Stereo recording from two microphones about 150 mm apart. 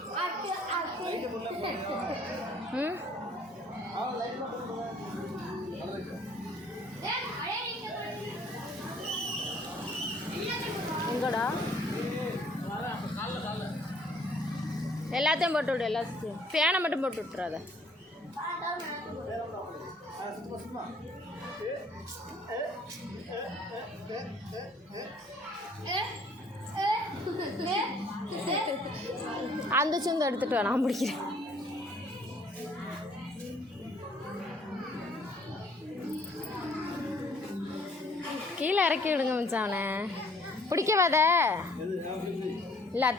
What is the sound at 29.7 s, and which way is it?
Music, 20° right (ahead or behind).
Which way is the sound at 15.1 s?
5° right (ahead or behind).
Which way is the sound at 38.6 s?
10° right (ahead or behind).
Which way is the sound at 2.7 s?
15° right (ahead or behind).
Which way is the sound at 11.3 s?
10° left (ahead or behind).